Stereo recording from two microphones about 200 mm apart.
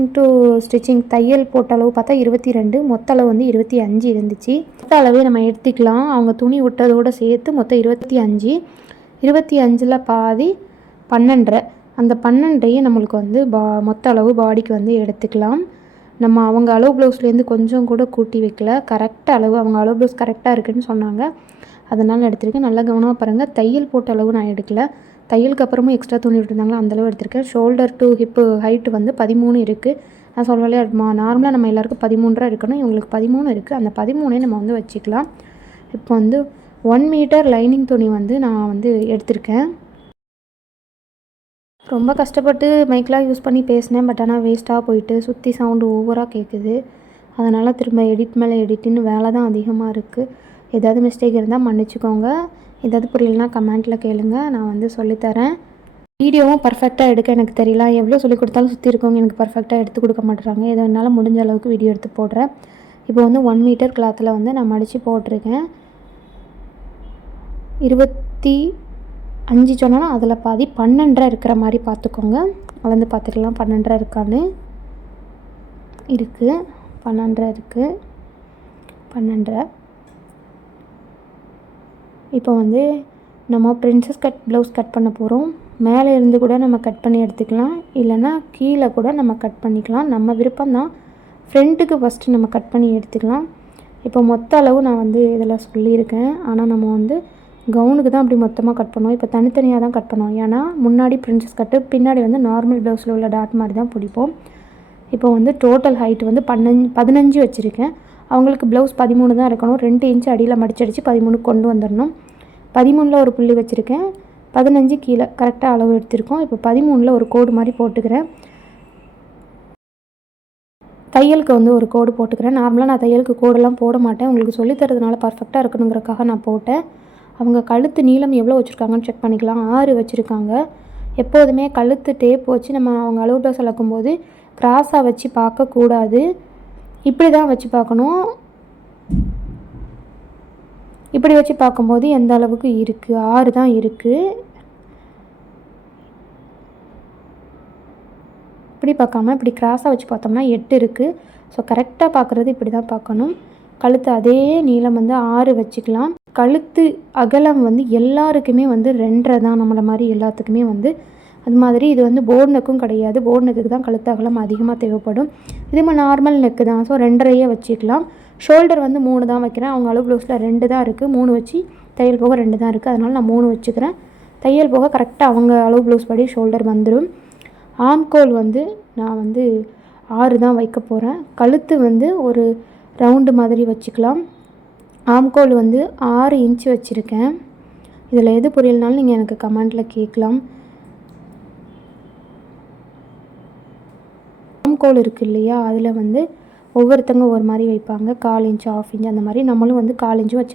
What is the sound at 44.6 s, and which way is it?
A woman's voice, 10° right (ahead or behind).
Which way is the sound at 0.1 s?
10° right (ahead or behind).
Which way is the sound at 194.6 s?
5° right (ahead or behind).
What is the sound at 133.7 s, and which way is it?
A woman's voice, 5° right (ahead or behind).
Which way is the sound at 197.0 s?
10° right (ahead or behind).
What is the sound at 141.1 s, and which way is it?
A woman's voice, 10° right (ahead or behind).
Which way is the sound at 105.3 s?
5° right (ahead or behind).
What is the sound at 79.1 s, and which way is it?
A woman's voice, 10° right (ahead or behind).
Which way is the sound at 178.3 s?
5° right (ahead or behind).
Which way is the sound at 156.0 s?
10° right (ahead or behind).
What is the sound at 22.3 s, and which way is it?
A woman's voice, 15° right (ahead or behind).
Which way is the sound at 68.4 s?
20° right (ahead or behind).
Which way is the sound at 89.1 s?
10° right (ahead or behind).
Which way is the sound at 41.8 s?
10° right (ahead or behind).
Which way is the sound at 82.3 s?
10° right (ahead or behind).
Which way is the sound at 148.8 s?
10° right (ahead or behind).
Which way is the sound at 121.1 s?
10° right (ahead or behind).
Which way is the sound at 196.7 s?
5° left (ahead or behind).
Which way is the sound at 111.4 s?
5° right (ahead or behind).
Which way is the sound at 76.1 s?
15° right (ahead or behind).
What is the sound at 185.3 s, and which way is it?
A woman's voice, 5° right (ahead or behind).